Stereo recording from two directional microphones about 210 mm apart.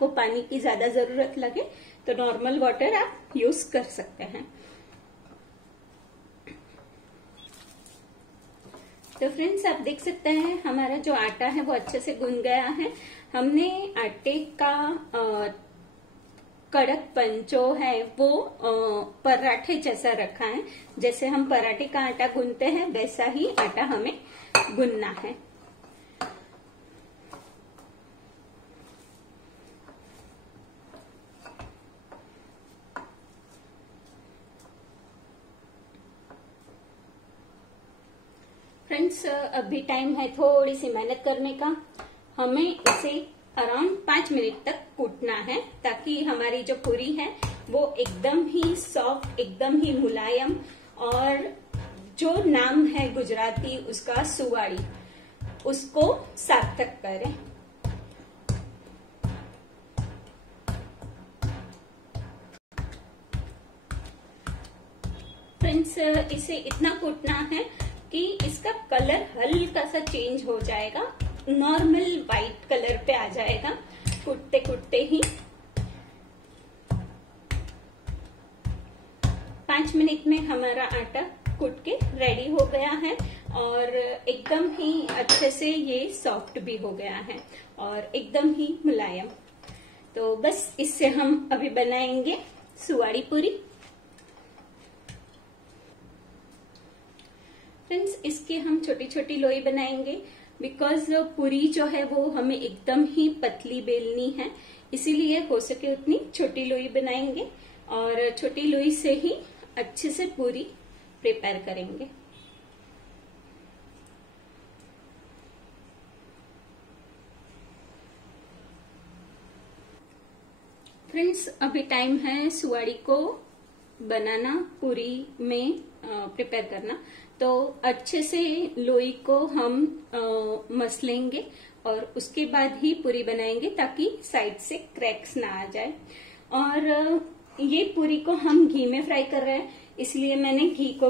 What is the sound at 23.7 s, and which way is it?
Speech, 45° left (ahead or behind).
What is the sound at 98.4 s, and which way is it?
A woman's voice, 40° left (ahead or behind).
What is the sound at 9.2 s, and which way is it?
A woman's voice, 45° left (ahead or behind).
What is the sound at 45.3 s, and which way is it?
A woman's voice, 40° left (ahead or behind).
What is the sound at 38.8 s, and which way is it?
A woman's voice, 40° left (ahead or behind).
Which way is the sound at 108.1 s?
40° left (ahead or behind).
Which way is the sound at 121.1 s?
45° left (ahead or behind).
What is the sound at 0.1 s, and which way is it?
A woman's voice, 45° left (ahead or behind).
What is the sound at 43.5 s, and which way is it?
A woman's voice, 35° left (ahead or behind).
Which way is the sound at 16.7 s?
45° left (ahead or behind).